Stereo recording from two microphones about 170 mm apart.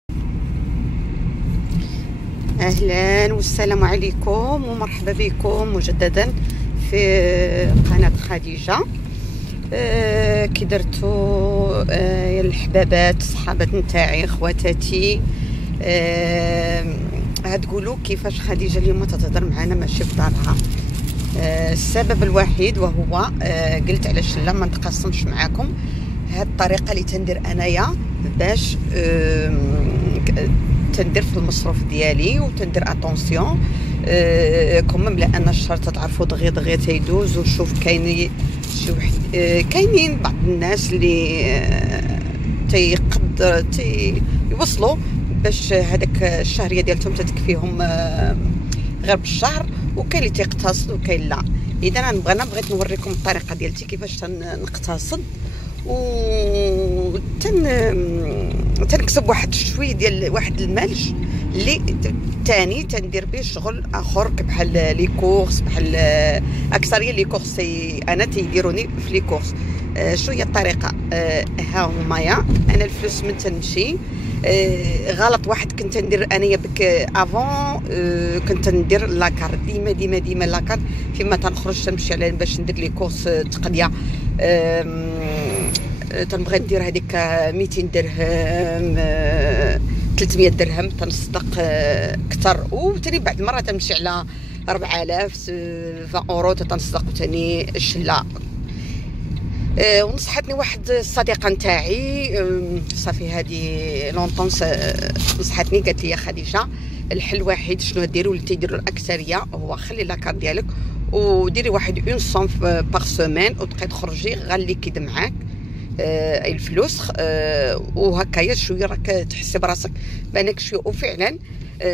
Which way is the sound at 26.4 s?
Centre (ahead or behind).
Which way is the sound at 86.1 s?
10° left (ahead or behind).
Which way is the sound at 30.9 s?
5° left (ahead or behind).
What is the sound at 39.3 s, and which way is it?
Speech, 5° left (ahead or behind).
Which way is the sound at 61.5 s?
10° left (ahead or behind).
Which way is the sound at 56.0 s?
20° left (ahead or behind).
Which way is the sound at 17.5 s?
5° left (ahead or behind).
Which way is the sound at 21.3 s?
5° left (ahead or behind).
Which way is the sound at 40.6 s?
5° left (ahead or behind).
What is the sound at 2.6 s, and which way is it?
Speech, 10° left (ahead or behind).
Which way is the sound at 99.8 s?
10° left (ahead or behind).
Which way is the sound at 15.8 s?
5° left (ahead or behind).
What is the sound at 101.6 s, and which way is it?
Speech, 5° left (ahead or behind).